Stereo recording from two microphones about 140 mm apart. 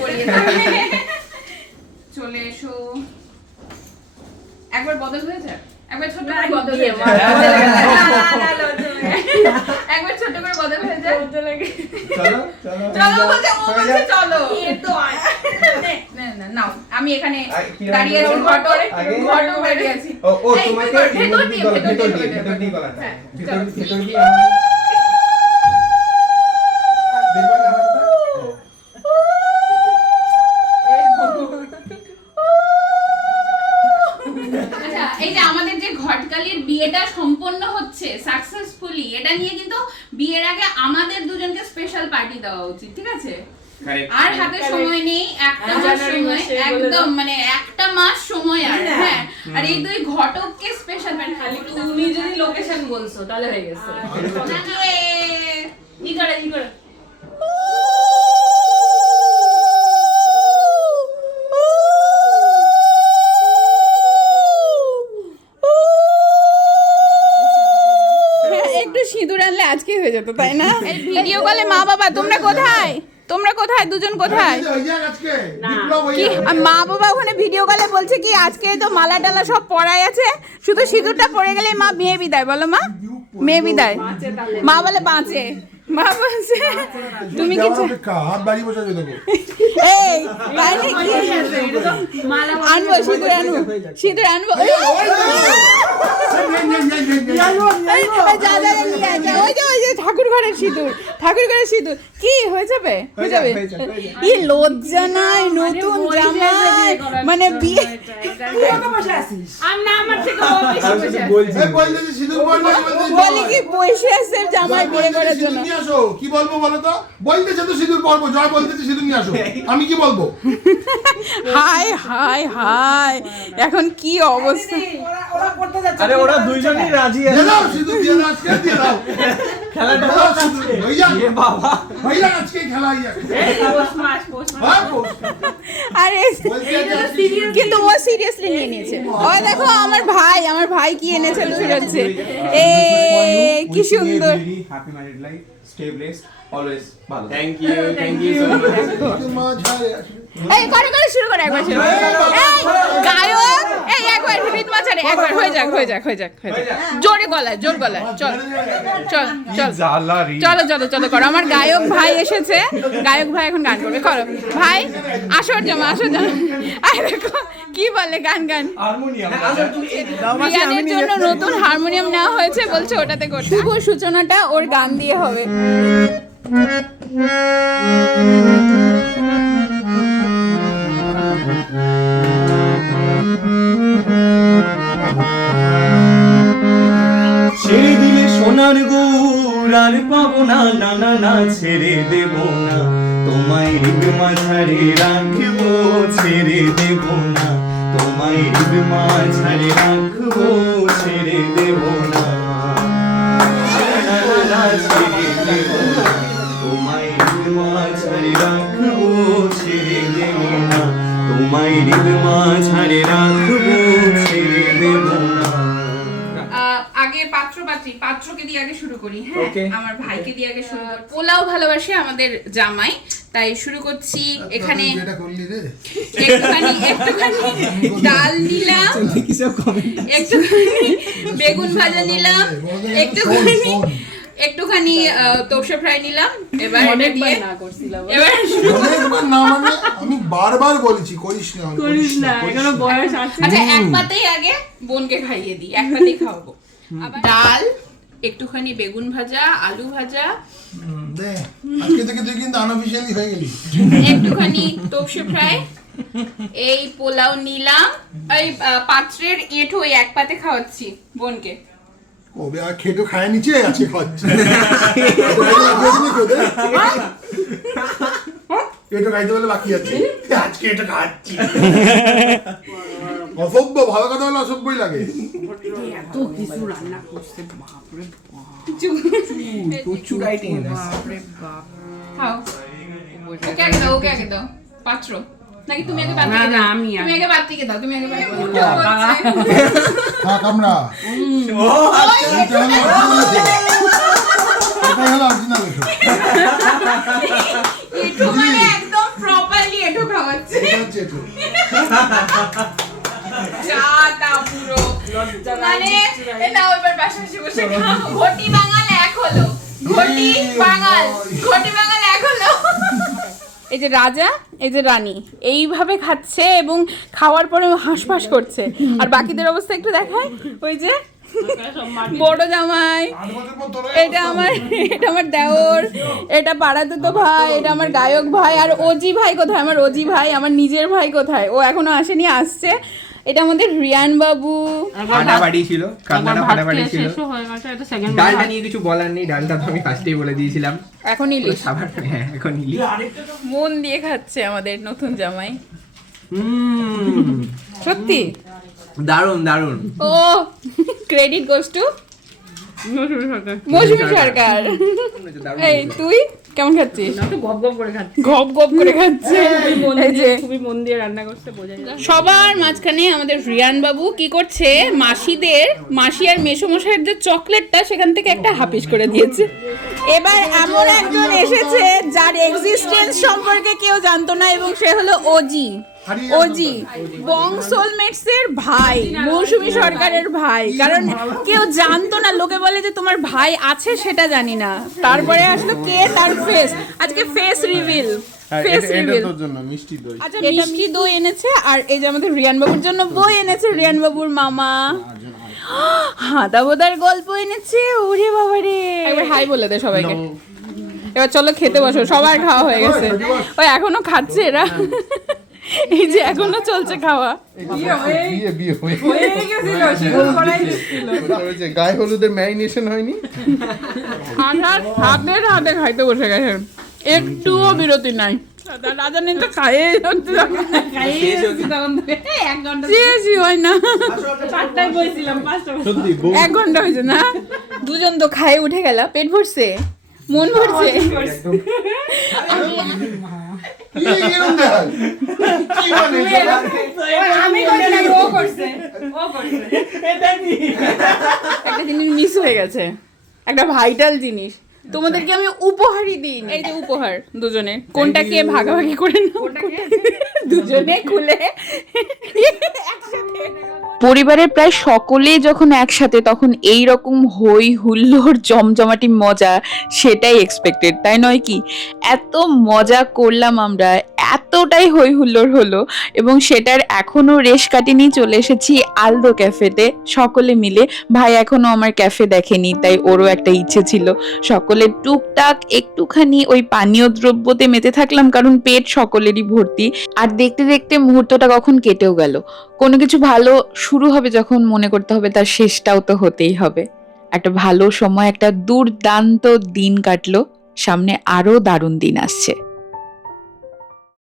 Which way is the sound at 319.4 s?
10° right (ahead or behind).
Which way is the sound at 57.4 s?
30° right (ahead or behind).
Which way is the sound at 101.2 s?
20° right (ahead or behind).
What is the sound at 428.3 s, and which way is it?
A woman's voice, 20° right (ahead or behind).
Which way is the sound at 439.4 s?
15° right (ahead or behind).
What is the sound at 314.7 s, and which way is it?
A woman's voice, 30° right (ahead or behind).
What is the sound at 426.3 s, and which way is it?
A woman's voice, 20° right (ahead or behind).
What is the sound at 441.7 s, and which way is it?
A woman's voice, 20° right (ahead or behind).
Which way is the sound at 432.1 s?
30° right (ahead or behind).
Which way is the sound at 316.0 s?
25° right (ahead or behind).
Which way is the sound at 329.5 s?
25° right (ahead or behind).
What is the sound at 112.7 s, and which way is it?
Speech, 30° right (ahead or behind).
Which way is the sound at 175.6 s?
5° right (ahead or behind).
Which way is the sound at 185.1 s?
5° left (ahead or behind).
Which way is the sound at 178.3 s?
Centre (ahead or behind).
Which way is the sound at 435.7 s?
5° right (ahead or behind).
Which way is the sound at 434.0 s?
5° left (ahead or behind).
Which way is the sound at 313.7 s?
15° right (ahead or behind).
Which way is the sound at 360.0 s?
25° right (ahead or behind).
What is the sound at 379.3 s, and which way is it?
A woman's voice, 30° right (ahead or behind).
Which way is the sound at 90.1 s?
15° right (ahead or behind).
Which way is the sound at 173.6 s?
30° right (ahead or behind).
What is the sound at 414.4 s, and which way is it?
A woman's voice, 20° right (ahead or behind).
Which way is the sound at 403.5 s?
5° right (ahead or behind).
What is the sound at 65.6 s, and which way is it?
Cat, 40° right (ahead or behind).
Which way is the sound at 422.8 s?
15° right (ahead or behind).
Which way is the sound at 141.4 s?
20° right (ahead or behind).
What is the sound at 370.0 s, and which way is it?
A woman's voice, 20° right (ahead or behind).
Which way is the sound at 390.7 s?
25° right (ahead or behind).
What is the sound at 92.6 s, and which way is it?
Speech, 20° right (ahead or behind).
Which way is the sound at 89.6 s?
25° left (ahead or behind).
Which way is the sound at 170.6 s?
Centre (ahead or behind).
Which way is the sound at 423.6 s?
10° right (ahead or behind).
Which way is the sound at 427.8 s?
40° right (ahead or behind).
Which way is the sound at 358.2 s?
40° right (ahead or behind).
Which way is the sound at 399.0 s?
15° right (ahead or behind).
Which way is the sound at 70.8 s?
Centre (ahead or behind).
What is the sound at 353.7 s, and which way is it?
A woman's voice, 35° right (ahead or behind).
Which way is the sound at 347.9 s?
15° right (ahead or behind).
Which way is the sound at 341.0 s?
25° right (ahead or behind).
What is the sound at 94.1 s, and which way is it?
Speech, 35° right (ahead or behind).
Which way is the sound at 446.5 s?
10° right (ahead or behind).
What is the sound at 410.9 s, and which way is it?
Speech, 10° right (ahead or behind).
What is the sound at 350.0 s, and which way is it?
A woman's voice, 30° right (ahead or behind).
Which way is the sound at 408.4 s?
15° right (ahead or behind).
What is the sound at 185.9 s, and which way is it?
Music, 5° right (ahead or behind).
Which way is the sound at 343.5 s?
10° right (ahead or behind).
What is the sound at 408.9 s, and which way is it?
A woman's voice, centre (ahead or behind).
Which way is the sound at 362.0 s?
60° right (ahead or behind).